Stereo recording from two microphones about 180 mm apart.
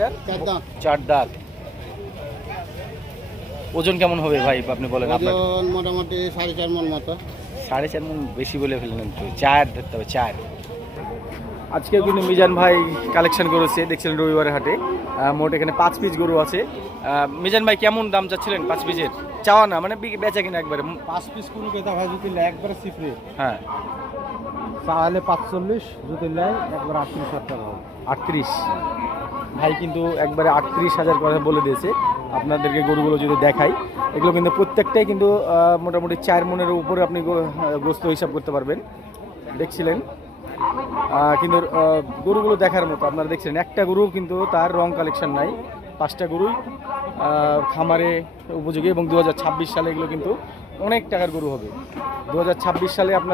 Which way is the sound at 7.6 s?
10° left (ahead or behind).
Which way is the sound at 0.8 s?
5° left (ahead or behind).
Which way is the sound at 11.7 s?
15° left (ahead or behind).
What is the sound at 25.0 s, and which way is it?
A man's voice, 35° right (ahead or behind).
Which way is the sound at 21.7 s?
45° right (ahead or behind).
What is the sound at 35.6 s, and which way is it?
A man's voice, 20° left (ahead or behind).